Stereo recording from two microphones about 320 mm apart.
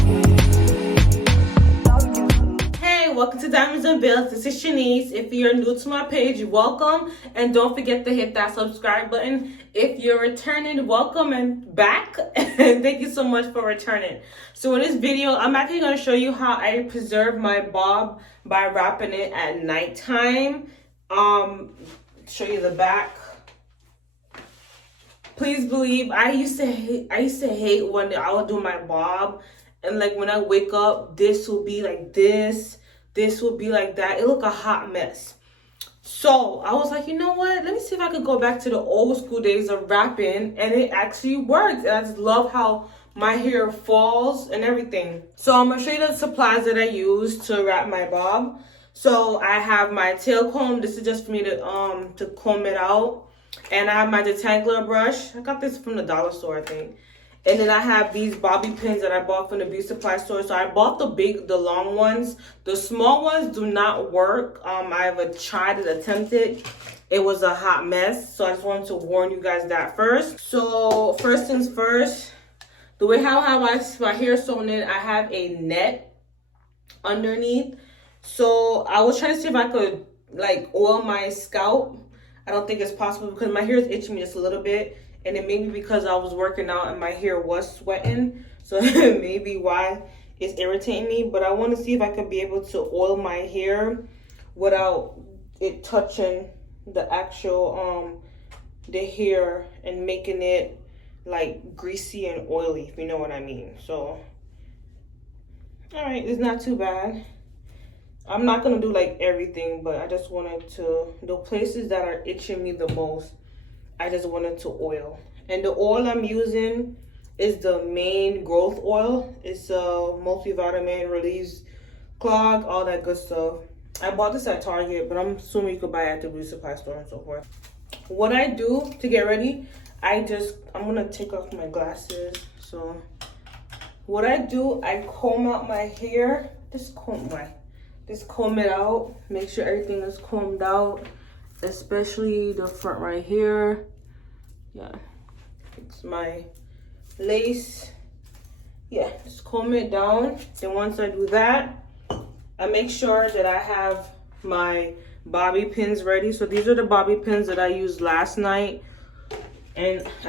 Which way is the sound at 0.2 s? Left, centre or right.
Centre.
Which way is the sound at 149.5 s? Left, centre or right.
Centre.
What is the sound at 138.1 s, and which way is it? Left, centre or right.
Speech, centre.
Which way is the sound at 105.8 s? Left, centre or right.
Centre.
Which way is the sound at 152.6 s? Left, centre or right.
Centre.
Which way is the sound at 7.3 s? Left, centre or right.
Centre.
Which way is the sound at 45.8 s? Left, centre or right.
Centre.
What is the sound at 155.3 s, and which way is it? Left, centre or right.
Speech, centre.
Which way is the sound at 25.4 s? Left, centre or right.
Centre.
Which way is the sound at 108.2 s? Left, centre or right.
Centre.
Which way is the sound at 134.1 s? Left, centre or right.
Centre.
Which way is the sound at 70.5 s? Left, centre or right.
Centre.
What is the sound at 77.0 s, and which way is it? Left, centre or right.
Speech, centre.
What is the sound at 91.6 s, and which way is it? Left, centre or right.
Speech, centre.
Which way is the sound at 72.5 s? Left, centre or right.
Centre.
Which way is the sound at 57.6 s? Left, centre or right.
Centre.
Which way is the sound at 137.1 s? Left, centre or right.
Centre.